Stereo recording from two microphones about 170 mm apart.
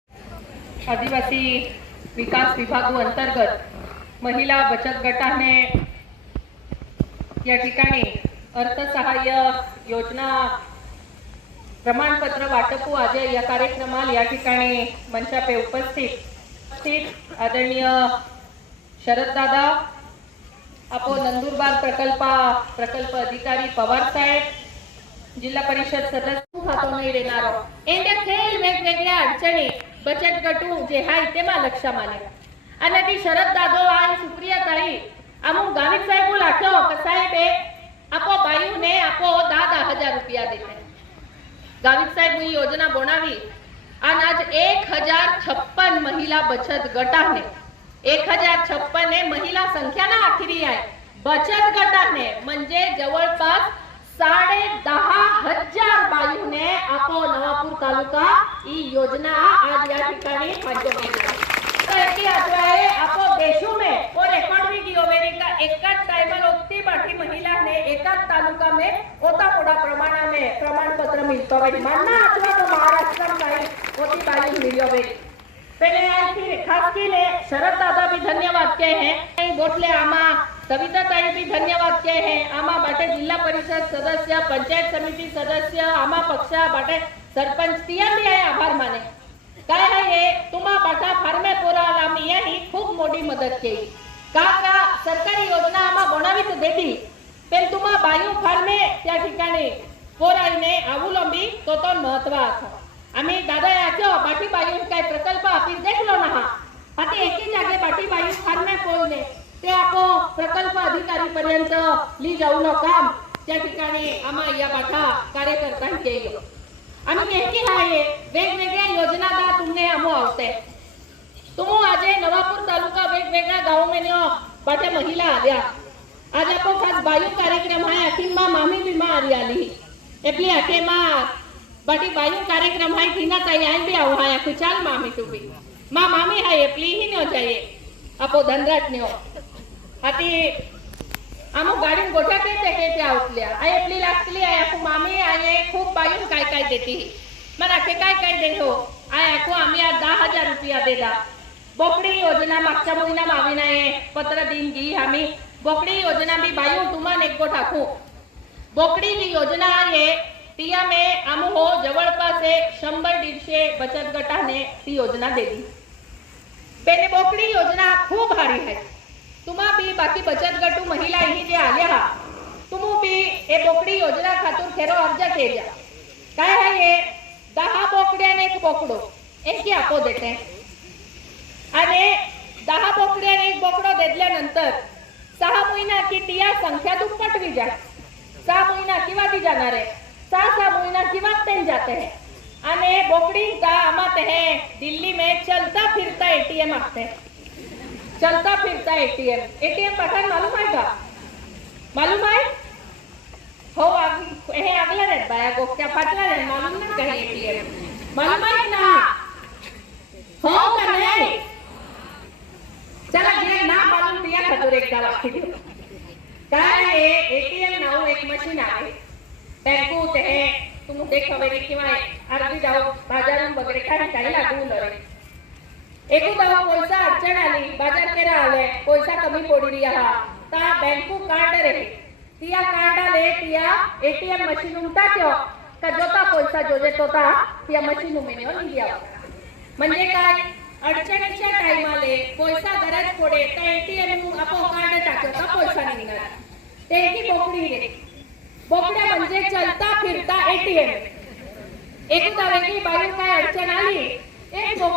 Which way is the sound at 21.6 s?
30° right (ahead or behind).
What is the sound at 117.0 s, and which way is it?
A woman's voice, 25° right (ahead or behind).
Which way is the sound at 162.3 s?
40° right (ahead or behind).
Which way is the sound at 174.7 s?
40° right (ahead or behind).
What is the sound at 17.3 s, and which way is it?
A woman's voice, 25° right (ahead or behind).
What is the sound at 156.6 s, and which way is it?
A man's voice, 15° right (ahead or behind).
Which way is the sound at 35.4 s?
25° right (ahead or behind).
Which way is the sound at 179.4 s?
45° right (ahead or behind).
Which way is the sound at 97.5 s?
40° right (ahead or behind).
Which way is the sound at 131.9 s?
30° right (ahead or behind).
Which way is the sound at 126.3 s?
50° right (ahead or behind).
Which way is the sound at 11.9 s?
30° right (ahead or behind).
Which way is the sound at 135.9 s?
40° right (ahead or behind).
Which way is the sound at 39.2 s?
30° right (ahead or behind).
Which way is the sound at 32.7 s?
30° right (ahead or behind).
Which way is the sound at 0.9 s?
25° right (ahead or behind).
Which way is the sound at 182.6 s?
10° right (ahead or behind).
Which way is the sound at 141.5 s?
20° right (ahead or behind).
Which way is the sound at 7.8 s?
20° right (ahead or behind).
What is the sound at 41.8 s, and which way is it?
A woman's voice, 25° right (ahead or behind).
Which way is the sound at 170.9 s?
40° right (ahead or behind).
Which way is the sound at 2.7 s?
25° right (ahead or behind).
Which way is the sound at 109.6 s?
20° right (ahead or behind).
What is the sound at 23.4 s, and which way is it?
A woman's voice, 30° right (ahead or behind).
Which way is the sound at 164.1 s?
40° right (ahead or behind).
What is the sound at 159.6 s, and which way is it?
A woman's voice, 40° right (ahead or behind).